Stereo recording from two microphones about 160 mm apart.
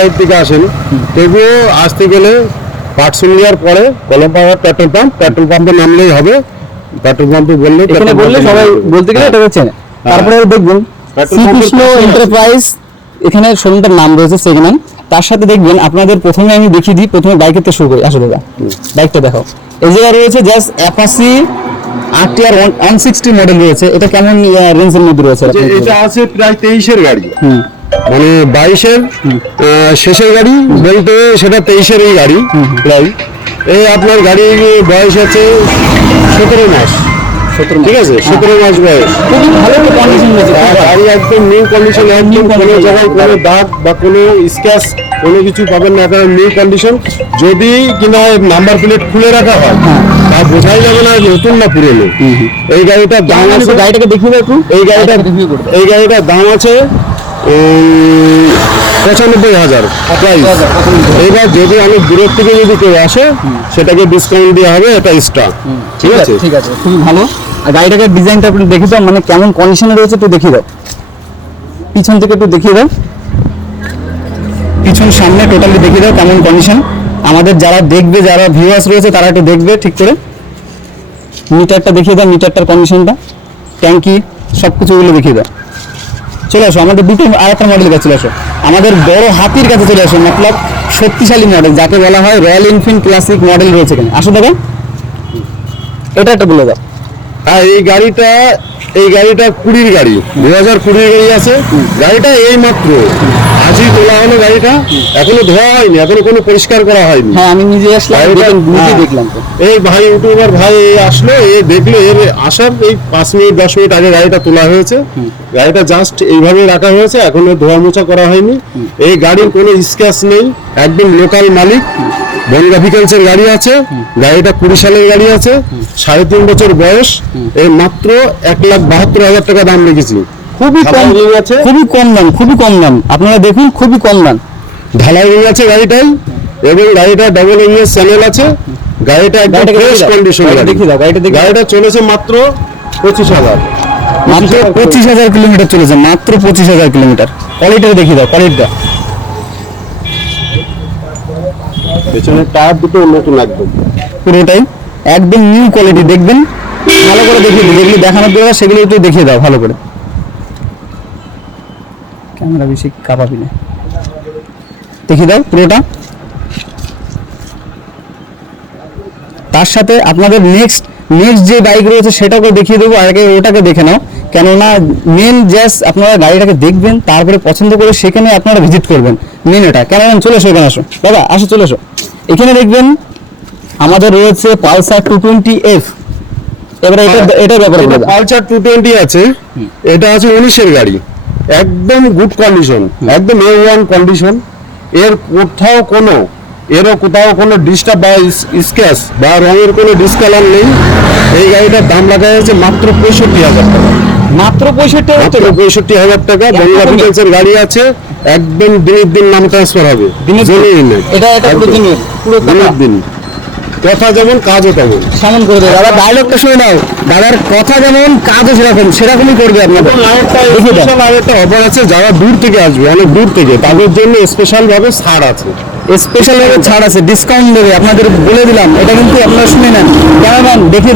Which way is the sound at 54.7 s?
45° left (ahead or behind).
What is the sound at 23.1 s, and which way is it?
A man's voice, 75° left (ahead or behind).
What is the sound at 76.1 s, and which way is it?
A man's voice, 55° left (ahead or behind).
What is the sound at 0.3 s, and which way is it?
Speech, 80° left.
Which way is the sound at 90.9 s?
60° left (ahead or behind).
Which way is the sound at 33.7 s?
75° left (ahead or behind).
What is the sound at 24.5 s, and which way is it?
A man's voice, 45° left (ahead or behind).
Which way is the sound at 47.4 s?
50° left (ahead or behind).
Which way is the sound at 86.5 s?
50° left (ahead or behind).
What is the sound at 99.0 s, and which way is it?
A man's voice, 55° left (ahead or behind).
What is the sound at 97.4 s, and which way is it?
A man's voice, 65° left (ahead or behind).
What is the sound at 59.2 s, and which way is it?
Speech, 90° left.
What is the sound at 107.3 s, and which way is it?
A man's voice, 30° right (ahead or behind).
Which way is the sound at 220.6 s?
50° left (ahead or behind).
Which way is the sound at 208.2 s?
65° left (ahead or behind).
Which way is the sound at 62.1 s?
45° left (ahead or behind).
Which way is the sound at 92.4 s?
75° left (ahead or behind).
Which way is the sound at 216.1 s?
70° left (ahead or behind).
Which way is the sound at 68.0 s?
25° right (ahead or behind).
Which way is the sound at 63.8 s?
55° left (ahead or behind).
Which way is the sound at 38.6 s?
60° left (ahead or behind).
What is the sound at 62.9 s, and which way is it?
Speech, 70° left (ahead or behind).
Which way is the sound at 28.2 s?
80° left.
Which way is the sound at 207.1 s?
60° left (ahead or behind).